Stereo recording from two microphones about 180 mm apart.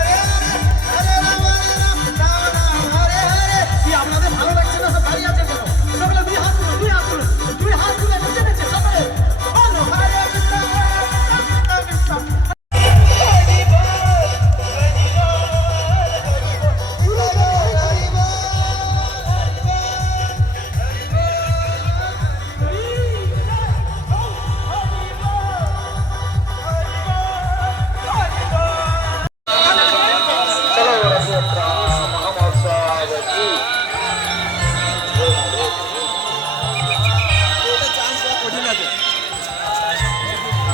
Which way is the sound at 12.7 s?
40° left (ahead or behind).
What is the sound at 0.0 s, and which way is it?
Music, 45° left (ahead or behind).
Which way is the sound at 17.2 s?
20° left (ahead or behind).